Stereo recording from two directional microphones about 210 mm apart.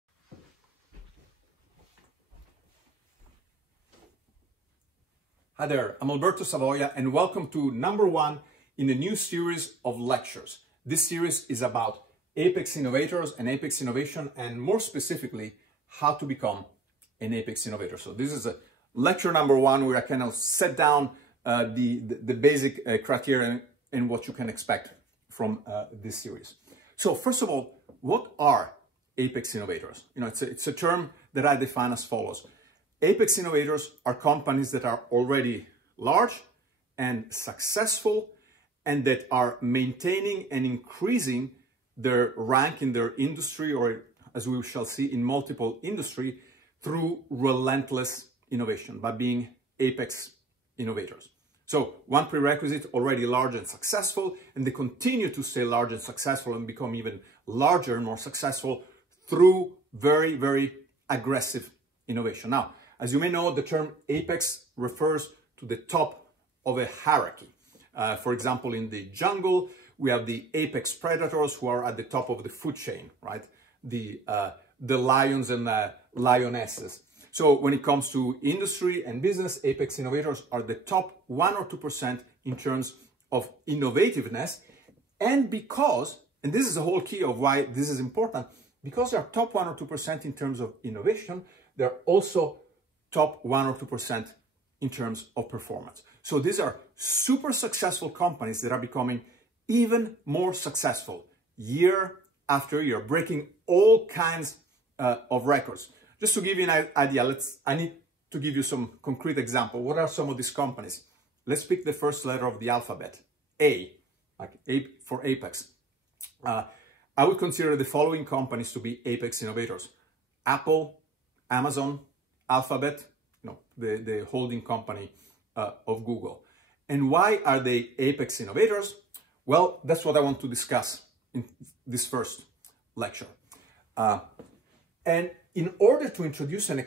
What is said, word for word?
Hi there, I'm Alberto Savoia and welcome to number one in a new series of lectures. This series is about Apex Innovators and Apex Innovation, and more specifically, how to become an Apex Innovator. So this is a lecture number one where I kind of set down uh, the, the, the basic uh, criteria and what you can expect from uh, this series. So first of all, what are Apex Innovators? You know, it's a, it's a term that I define as follows. Apex Innovators are companies that are already large and successful and that are maintaining and increasing their rank in their industry, or as we shall see, in multiple industry, through relentless innovation, by being Apex Innovators. So one prerequisite, already large and successful, and they continue to stay large and successful and become even larger and more successful through very, very aggressive innovation. Now, as you may know, the term Apex refers to the top of a hierarchy. Uh, for example, in the jungle, we have the apex predators who are at the top of the food chain, right? The, uh, the lions and the lionesses. So when it comes to industry and business, Apex Innovators are the top one or two percent in terms of innovativeness. And because, and this is the whole key of why this is important, because they're top one or two percent in terms of innovation, they're also top one or two percent in terms of performance. So these are super successful companies that are becoming even more successful year after year, breaking all kinds uh, of records. Just to give you an idea, let's, I need to give you some concrete example. What are some of these companies? Let's pick the first letter of the alphabet, A, like A for Apex. Uh, I would consider the following companies to be Apex Innovators: Apple, Amazon, Alphabet, you know, the, the holding company uh, of Google. And why are they Apex Innovators? Well, that's what I want to discuss in this first lecture. Uh, and in order to introduce and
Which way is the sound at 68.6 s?
15° right (ahead or behind).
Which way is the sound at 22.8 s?
15° right (ahead or behind).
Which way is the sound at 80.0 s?
15° right (ahead or behind).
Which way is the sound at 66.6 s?
15° right (ahead or behind).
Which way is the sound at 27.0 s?
20° right (ahead or behind).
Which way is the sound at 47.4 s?
15° right (ahead or behind).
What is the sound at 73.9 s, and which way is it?
Speech, 15° right (ahead or behind).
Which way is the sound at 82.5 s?
15° right (ahead or behind).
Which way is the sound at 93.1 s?
15° right (ahead or behind).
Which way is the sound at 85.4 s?
20° right (ahead or behind).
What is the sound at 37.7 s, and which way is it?
Speech, 15° right (ahead or behind).